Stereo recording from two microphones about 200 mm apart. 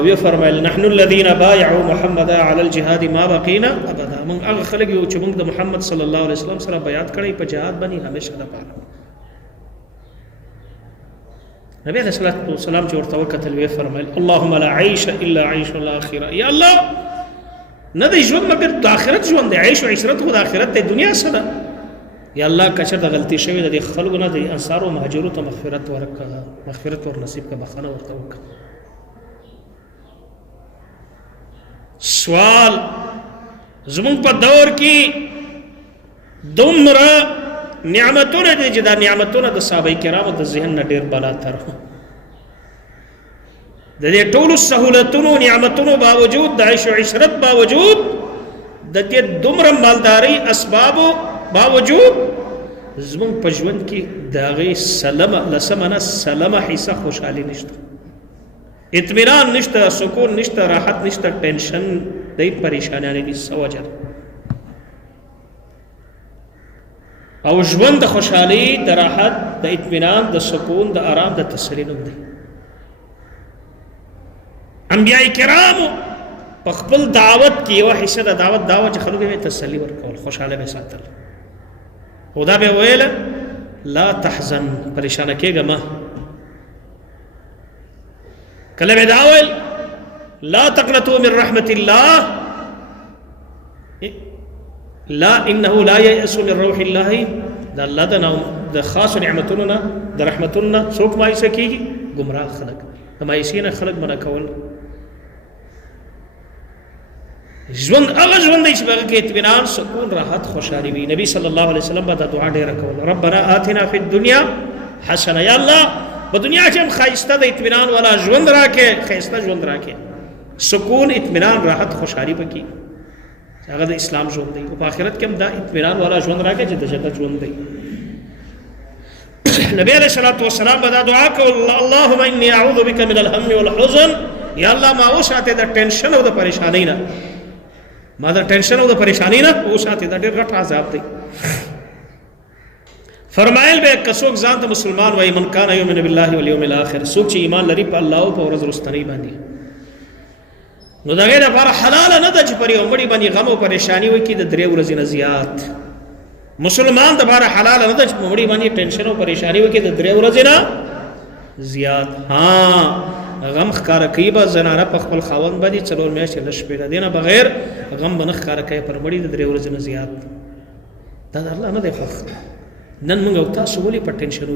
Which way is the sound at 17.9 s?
50° right (ahead or behind).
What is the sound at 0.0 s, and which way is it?
A man's voice, 45° right (ahead or behind).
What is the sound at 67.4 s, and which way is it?
A man's voice, 50° right (ahead or behind).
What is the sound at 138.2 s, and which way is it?
A man's voice, 50° right (ahead or behind).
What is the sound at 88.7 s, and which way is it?
A man's voice, 50° right (ahead or behind).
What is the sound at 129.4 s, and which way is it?
Speech, 55° right (ahead or behind).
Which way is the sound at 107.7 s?
50° right (ahead or behind).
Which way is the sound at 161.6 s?
50° right (ahead or behind).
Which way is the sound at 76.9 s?
45° right (ahead or behind).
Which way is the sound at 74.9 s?
55° right (ahead or behind).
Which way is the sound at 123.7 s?
50° right (ahead or behind).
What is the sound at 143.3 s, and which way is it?
A man's voice, 55° right (ahead or behind).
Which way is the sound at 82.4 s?
55° right (ahead or behind).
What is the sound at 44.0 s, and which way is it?
A man's voice, 50° right (ahead or behind).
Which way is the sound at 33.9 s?
45° right (ahead or behind).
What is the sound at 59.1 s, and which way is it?
A man's voice, 55° right (ahead or behind).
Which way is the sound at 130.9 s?
60° right (ahead or behind).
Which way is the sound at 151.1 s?
50° right (ahead or behind).